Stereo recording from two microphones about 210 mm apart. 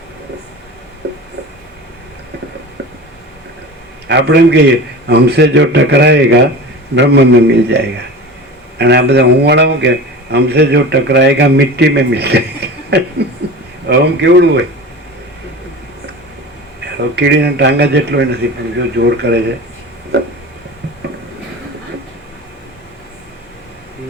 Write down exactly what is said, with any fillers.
આપણે એમ કહીએ हमसे जो टकराएगा ब्रह्म में मिल जाएगा, અને આ બધા હું વાળા કે हमसे जो टकराएगा मिट्टी में मिल जाएगा. આમ કેવડું હોય, કીડીના ટાંગા જેટલો નથી, પણ જો જોર કરે છે.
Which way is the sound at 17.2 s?
55° right (ahead or behind).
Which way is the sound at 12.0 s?
50° right (ahead or behind).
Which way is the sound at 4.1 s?
55° right (ahead or behind).